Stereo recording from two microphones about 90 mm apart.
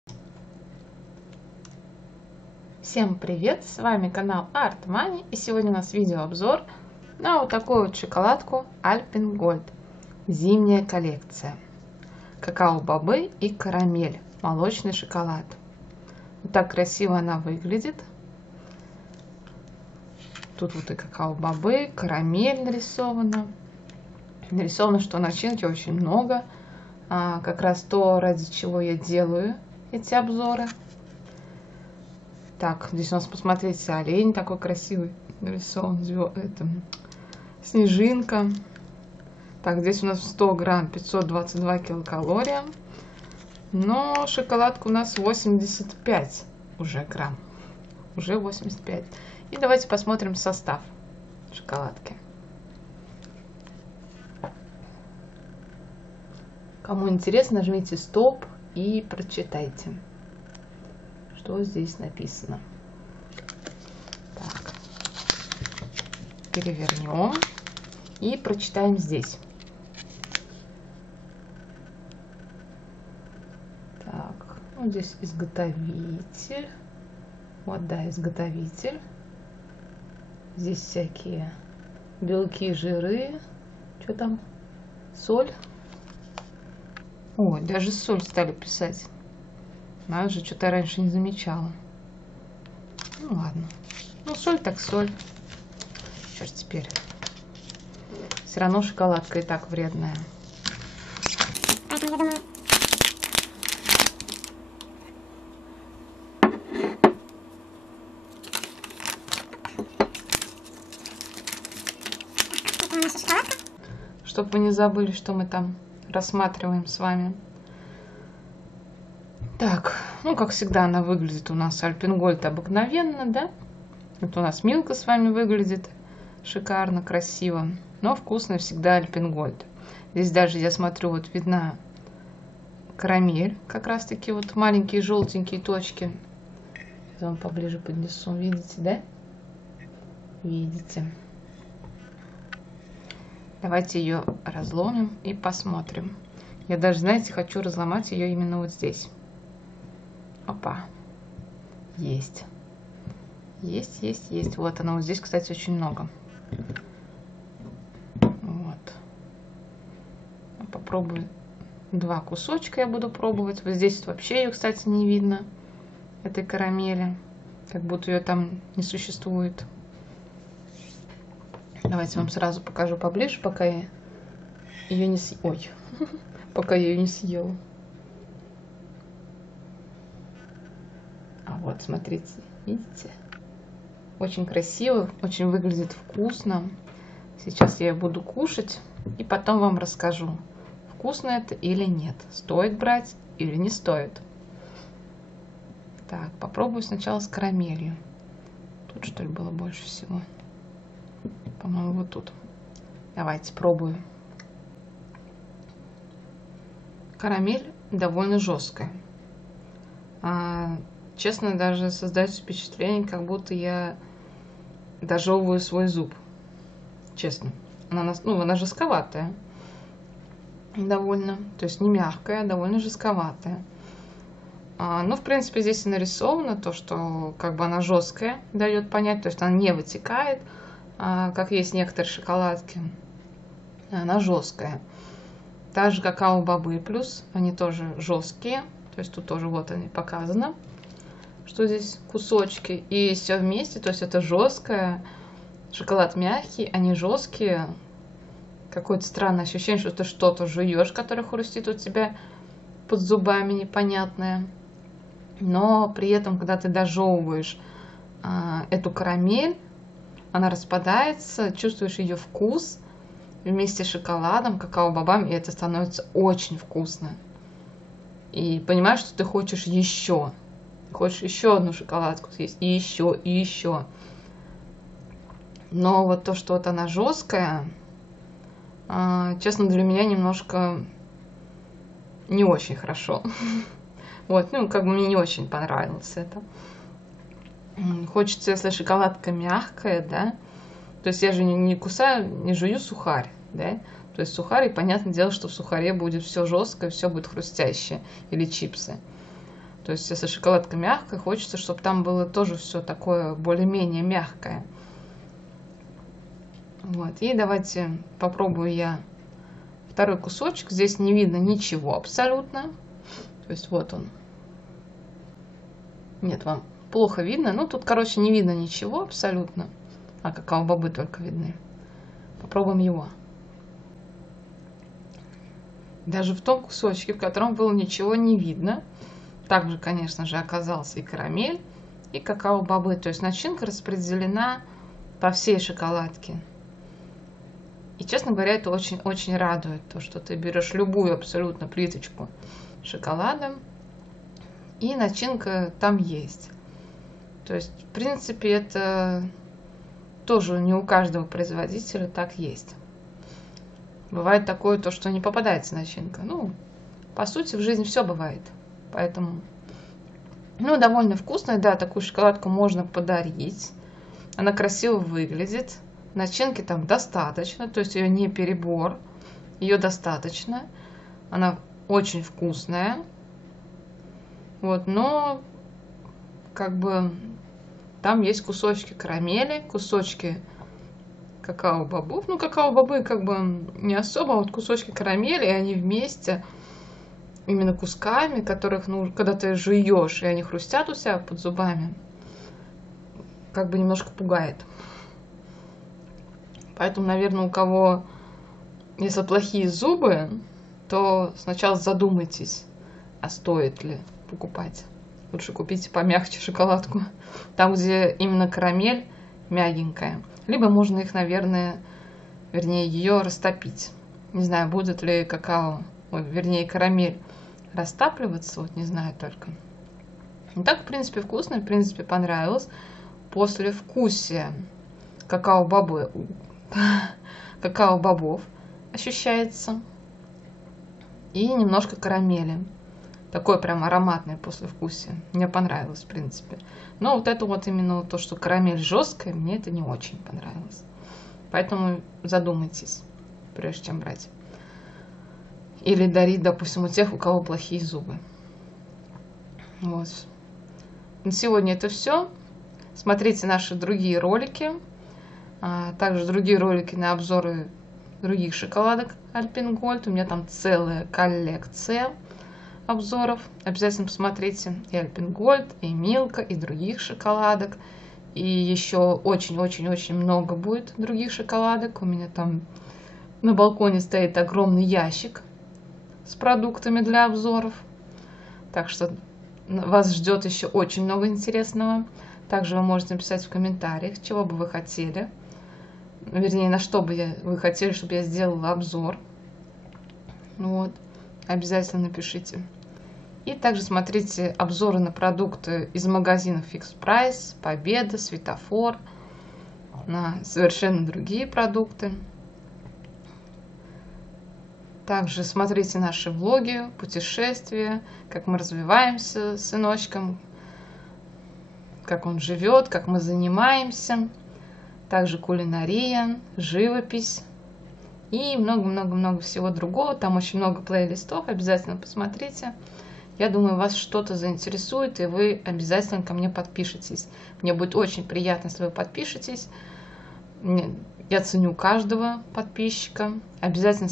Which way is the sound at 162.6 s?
10° left (ahead or behind).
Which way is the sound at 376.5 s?
5° left (ahead or behind).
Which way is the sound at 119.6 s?
10° left (ahead or behind).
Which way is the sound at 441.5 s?
10° left (ahead or behind).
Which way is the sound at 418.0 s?
10° left (ahead or behind).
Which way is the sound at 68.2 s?
15° left (ahead or behind).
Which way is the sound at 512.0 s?
5° left (ahead or behind).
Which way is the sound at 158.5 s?
15° left (ahead or behind).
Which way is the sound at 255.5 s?
10° left (ahead or behind).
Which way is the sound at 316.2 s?
10° left (ahead or behind).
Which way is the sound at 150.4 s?
15° left (ahead or behind).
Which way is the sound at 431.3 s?
5° left (ahead or behind).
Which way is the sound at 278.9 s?
5° left (ahead or behind).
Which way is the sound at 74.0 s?
20° left (ahead or behind).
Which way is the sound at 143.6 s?
10° left (ahead or behind).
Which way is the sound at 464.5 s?
5° left (ahead or behind).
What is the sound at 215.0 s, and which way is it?
A woman's voice, 5° left (ahead or behind).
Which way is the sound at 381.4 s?
5° left (ahead or behind).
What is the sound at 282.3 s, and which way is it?
Speech, 5° left (ahead or behind).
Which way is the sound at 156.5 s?
Centre (ahead or behind).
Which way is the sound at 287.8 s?
5° left (ahead or behind).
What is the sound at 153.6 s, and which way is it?
A woman's voice, 10° left (ahead or behind).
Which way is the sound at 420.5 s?
5° left (ahead or behind).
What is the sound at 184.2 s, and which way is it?
A woman's voice, 20° left (ahead or behind).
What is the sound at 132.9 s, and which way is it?
A woman's voice, 10° left (ahead or behind).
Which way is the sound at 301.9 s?
5° left (ahead or behind).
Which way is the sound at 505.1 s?
5° left (ahead or behind).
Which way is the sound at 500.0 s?
5° left (ahead or behind).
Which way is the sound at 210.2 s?
5° left (ahead or behind).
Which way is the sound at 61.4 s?
25° left (ahead or behind).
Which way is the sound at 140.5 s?
25° left (ahead or behind).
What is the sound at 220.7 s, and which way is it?
Speech, 5° left (ahead or behind).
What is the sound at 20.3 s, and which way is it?
A woman's voice, 5° left (ahead or behind).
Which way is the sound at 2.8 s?
15° left (ahead or behind).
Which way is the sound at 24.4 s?
15° left (ahead or behind).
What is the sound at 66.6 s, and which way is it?
A woman's voice, 5° left (ahead or behind).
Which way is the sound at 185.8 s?
10° left (ahead or behind).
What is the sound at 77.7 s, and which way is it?
A woman's voice, 25° left (ahead or behind).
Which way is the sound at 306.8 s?
10° left (ahead or behind).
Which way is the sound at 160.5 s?
15° left (ahead or behind).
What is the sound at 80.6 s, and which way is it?
A woman's voice, 25° left (ahead or behind).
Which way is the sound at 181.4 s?
15° left (ahead or behind).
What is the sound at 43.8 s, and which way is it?
A woman's voice, 10° left (ahead or behind).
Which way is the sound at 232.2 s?
5° left (ahead or behind).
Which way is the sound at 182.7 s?
15° left (ahead or behind).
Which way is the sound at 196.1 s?
5° left (ahead or behind).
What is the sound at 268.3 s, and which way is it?
A woman's voice, 10° left (ahead or behind).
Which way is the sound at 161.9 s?
15° left (ahead or behind).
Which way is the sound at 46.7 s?
15° left (ahead or behind).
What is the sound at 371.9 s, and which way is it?
A woman's voice, centre (ahead or behind).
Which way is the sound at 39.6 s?
15° left (ahead or behind).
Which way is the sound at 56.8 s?
20° left (ahead or behind).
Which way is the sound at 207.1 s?
5° left (ahead or behind).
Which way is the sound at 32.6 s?
10° left (ahead or behind).